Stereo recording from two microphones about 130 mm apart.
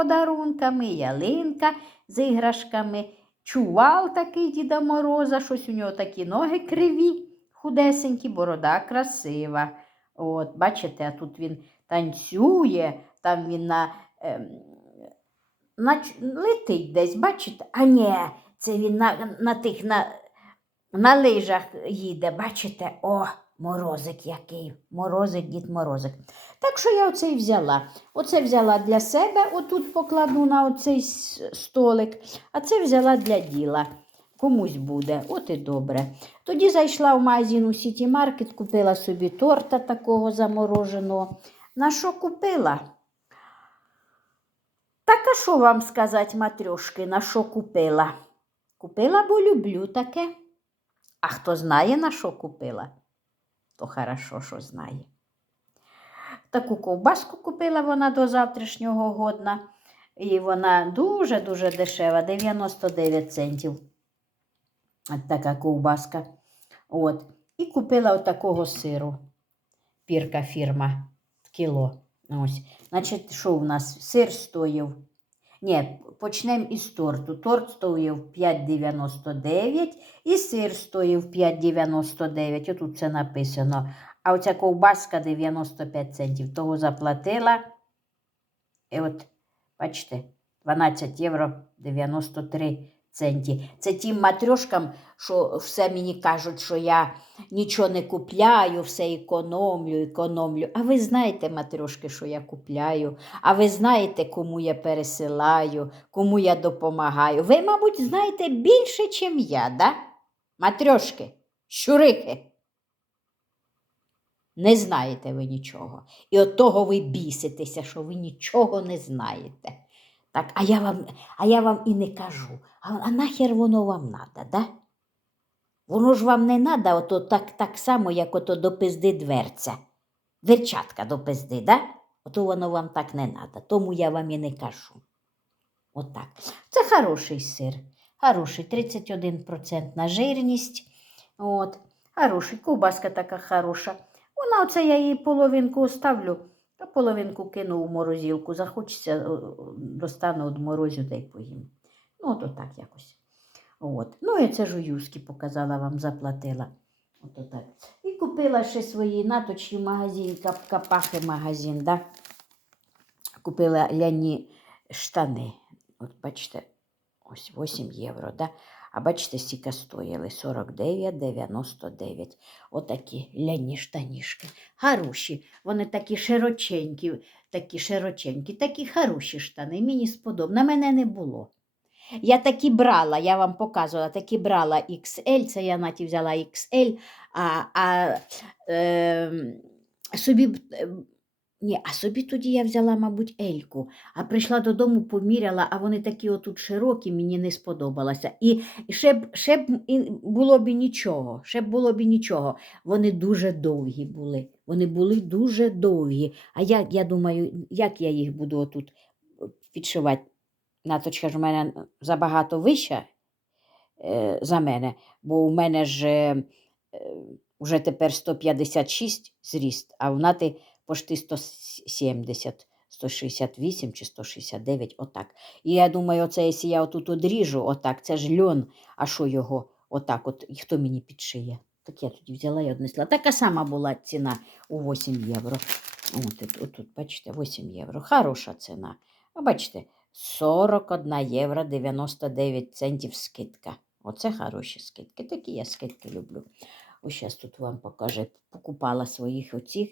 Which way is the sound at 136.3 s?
10° right (ahead or behind).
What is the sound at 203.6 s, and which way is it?
Speech, 35° right (ahead or behind).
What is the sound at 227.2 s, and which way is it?
Speech, centre (ahead or behind).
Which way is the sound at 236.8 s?
5° right (ahead or behind).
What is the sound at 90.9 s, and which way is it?
Speech, centre (ahead or behind).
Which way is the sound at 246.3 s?
30° right (ahead or behind).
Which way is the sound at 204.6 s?
40° right (ahead or behind).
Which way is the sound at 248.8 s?
10° right (ahead or behind).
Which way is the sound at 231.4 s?
20° right (ahead or behind).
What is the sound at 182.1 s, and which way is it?
A woman's voice, 5° right (ahead or behind).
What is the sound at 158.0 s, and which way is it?
Speech, 30° right (ahead or behind).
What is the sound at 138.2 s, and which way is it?
A woman's voice, centre (ahead or behind).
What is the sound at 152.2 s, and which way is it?
A woman's voice, 30° right (ahead or behind).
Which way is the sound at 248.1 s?
30° right (ahead or behind).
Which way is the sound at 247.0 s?
85° right.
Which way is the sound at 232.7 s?
60° right (ahead or behind).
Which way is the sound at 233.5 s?
15° right (ahead or behind).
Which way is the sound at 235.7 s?
90° right.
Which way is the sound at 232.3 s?
40° right (ahead or behind).